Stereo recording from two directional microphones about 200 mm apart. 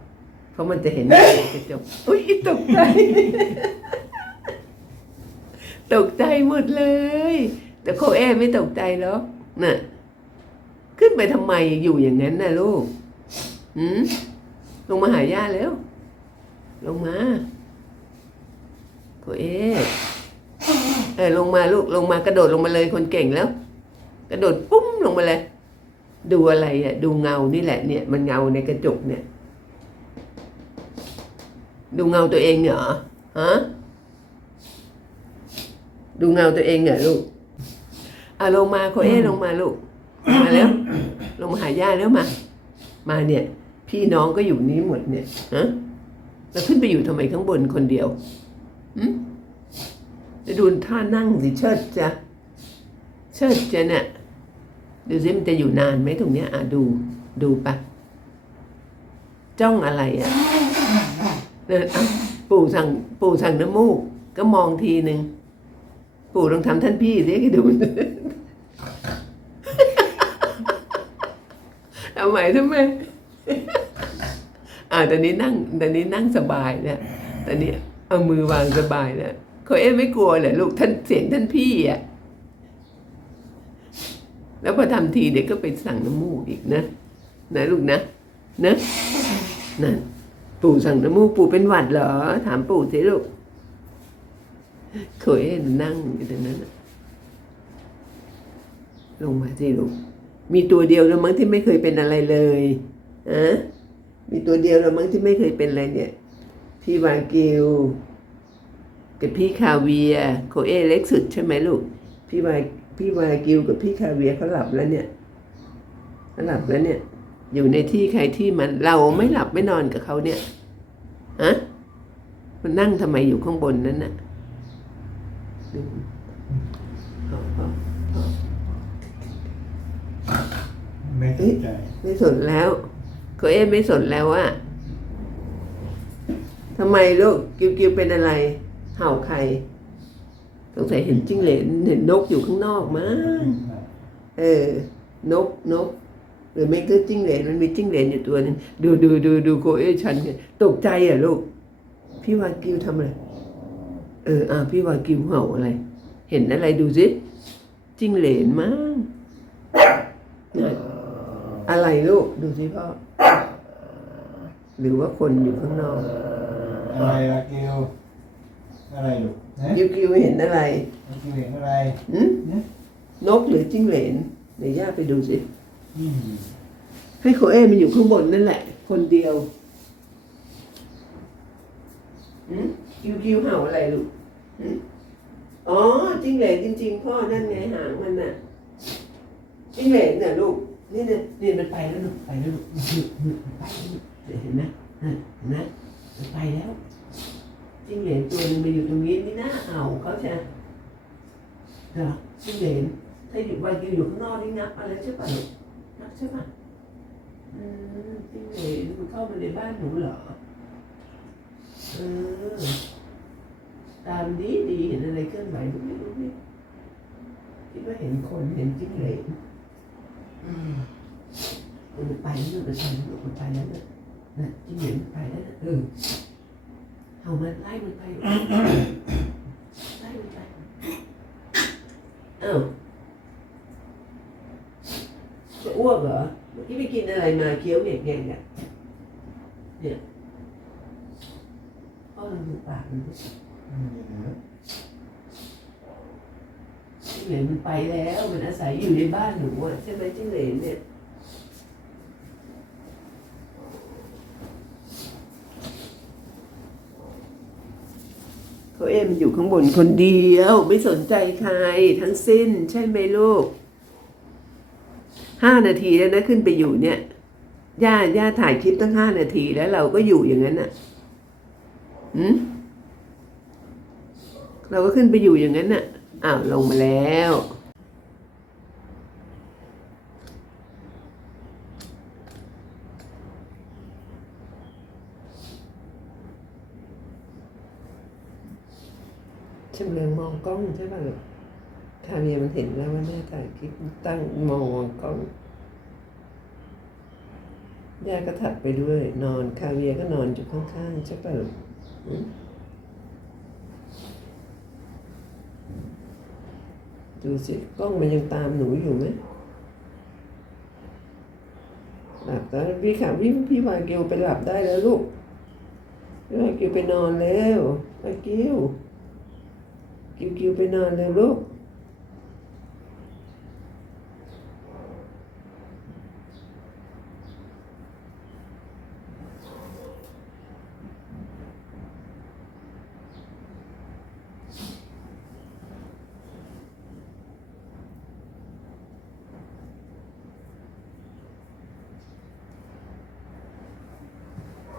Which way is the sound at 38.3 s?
Centre (ahead or behind).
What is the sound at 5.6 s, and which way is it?
Speech, 10° right (ahead or behind).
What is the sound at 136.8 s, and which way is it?
Speech, 15° right (ahead or behind).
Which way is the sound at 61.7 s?
5° right (ahead or behind).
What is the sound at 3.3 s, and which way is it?
Chuckle, 15° right (ahead or behind).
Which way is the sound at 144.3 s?
15° right (ahead or behind).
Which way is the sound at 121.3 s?
Centre (ahead or behind).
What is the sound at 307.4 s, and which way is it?
Speech, 25° left (ahead or behind).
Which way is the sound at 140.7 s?
Centre (ahead or behind).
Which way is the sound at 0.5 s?
10° right (ahead or behind).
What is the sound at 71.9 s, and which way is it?
Chuckle, centre (ahead or behind).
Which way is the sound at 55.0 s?
5° right (ahead or behind).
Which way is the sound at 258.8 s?
5° right (ahead or behind).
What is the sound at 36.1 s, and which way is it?
Speech, centre (ahead or behind).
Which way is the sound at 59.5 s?
Centre (ahead or behind).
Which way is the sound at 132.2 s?
15° right (ahead or behind).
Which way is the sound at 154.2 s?
10° right (ahead or behind).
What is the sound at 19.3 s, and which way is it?
Speech, centre (ahead or behind).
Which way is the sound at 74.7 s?
Centre (ahead or behind).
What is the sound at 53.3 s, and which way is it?
A woman's voice, 5° right (ahead or behind).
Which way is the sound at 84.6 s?
Centre (ahead or behind).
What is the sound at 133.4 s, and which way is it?
Speech, centre (ahead or behind).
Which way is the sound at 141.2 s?
20° left (ahead or behind).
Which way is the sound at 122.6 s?
Centre (ahead or behind).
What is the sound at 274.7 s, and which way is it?
Speech, 15° right (ahead or behind).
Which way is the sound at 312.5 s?
25° left (ahead or behind).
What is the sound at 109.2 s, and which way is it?
Speech, 10° right (ahead or behind).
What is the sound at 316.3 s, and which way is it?
Speech, 25° left (ahead or behind).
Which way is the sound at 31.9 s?
5° right (ahead or behind).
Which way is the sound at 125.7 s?
10° right (ahead or behind).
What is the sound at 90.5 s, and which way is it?
Speech, 5° right (ahead or behind).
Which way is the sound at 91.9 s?
10° right (ahead or behind).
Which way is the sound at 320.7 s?
25° left (ahead or behind).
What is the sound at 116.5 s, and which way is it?
Speech, 10° right (ahead or behind).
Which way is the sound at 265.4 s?
5° right (ahead or behind).